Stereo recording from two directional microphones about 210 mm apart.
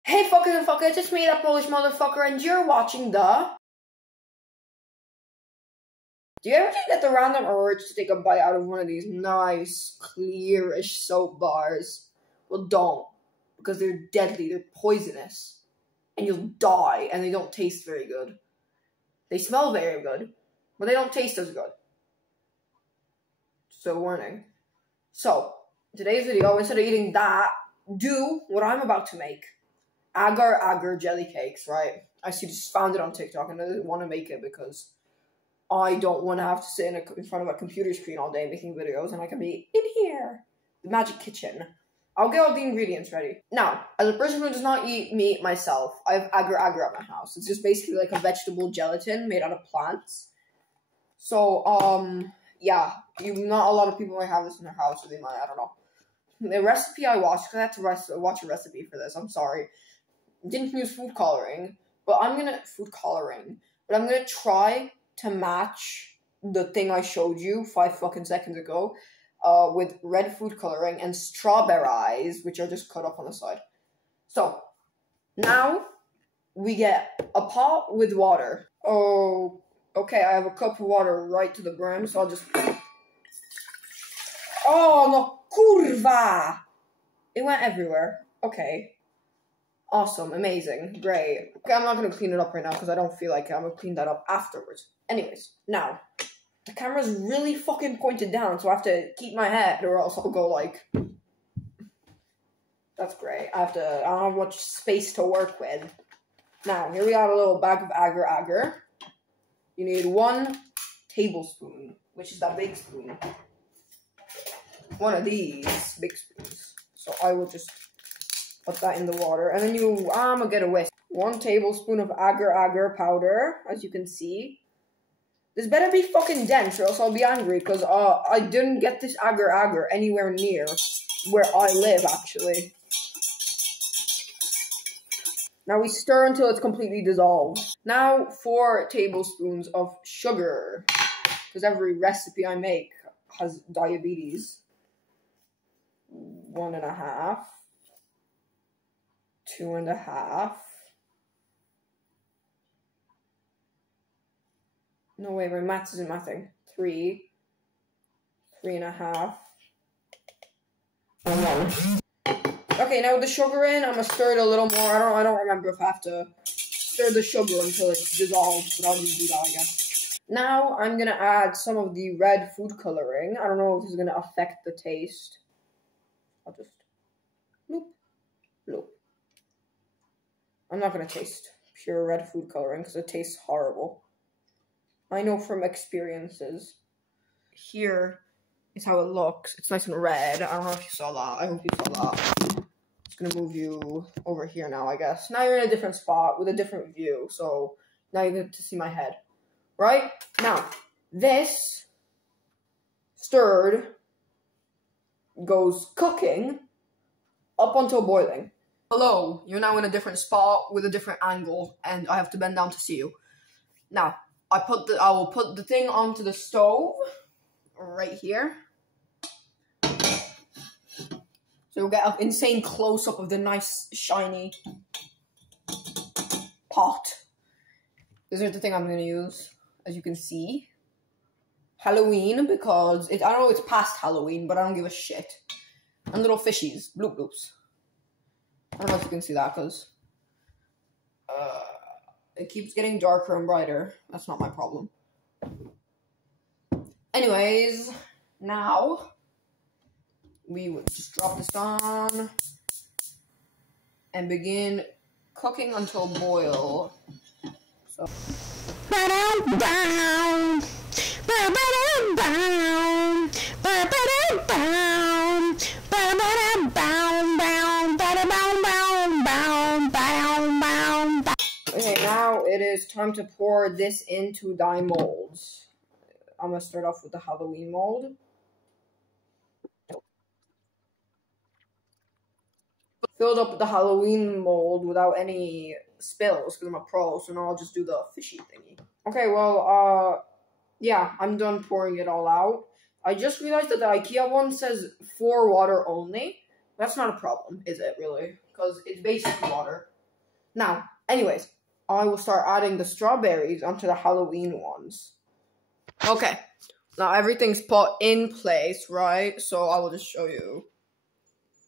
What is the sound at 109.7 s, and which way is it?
Speech, centre (ahead or behind).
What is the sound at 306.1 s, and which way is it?
A woman's voice, centre (ahead or behind).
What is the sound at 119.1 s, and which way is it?
Speech, 10° right (ahead or behind).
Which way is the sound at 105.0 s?
Centre (ahead or behind).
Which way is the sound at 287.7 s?
5° right (ahead or behind).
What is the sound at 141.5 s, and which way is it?
Speech, centre (ahead or behind).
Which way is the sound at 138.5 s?
5° right (ahead or behind).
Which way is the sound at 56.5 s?
5° right (ahead or behind).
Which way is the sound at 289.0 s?
5° right (ahead or behind).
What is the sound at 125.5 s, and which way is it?
Speech, centre (ahead or behind).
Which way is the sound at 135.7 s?
Centre (ahead or behind).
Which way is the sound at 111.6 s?
15° right (ahead or behind).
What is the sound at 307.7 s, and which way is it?
Speech, 5° right (ahead or behind).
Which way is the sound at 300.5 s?
5° right (ahead or behind).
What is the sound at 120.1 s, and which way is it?
Speech, 10° right (ahead or behind).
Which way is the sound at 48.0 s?
Centre (ahead or behind).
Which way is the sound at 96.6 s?
5° right (ahead or behind).